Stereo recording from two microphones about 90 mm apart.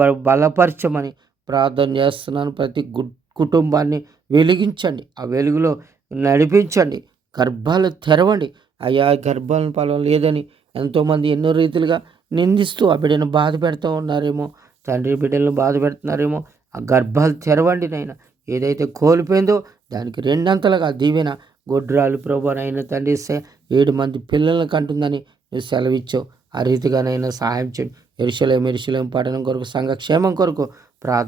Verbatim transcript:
బలపరచమని ప్రార్థన చేస్తున్నాను. ప్రతి కుటుంబాన్ని వెలిగించండి, ఆ వెలుగులో నడిపించండి, గర్భాలు తెరవండి. అయ్యా గర్భాల ఫలం లేదని ఎంతోమంది ఎన్నో రీతిలుగా నిందిస్తూ ఆ బిడ్డను బాధ పెడుతూ ఉన్నారేమో, తండ్రి బిడ్డలను బాధ పెడుతున్నారేమో. ఆ గర్భాలు తెరవండి నాయన. ఏదైతే కోల్పోయిందో దానికి రెండంతలుగా దీవెన గొడ్రాలు ప్రభునైనా తండ్రి ఏడు మంది పిల్లలను కంటుందని నువ్వు సెలవిచ్చావు. ఆ రీతిగానైనా సహాయం చేయండి. యెరూషలేము యెరూషలేము పట్టణం కొరకు, సంఘ క్షేమం కొరకు ప్రార్థన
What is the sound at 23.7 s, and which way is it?
Speech, 55° right (ahead or behind).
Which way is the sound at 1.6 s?
70° right (ahead or behind).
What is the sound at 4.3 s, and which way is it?
Speech, 60° right (ahead or behind).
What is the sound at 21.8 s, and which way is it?
Speech, 30° right (ahead or behind).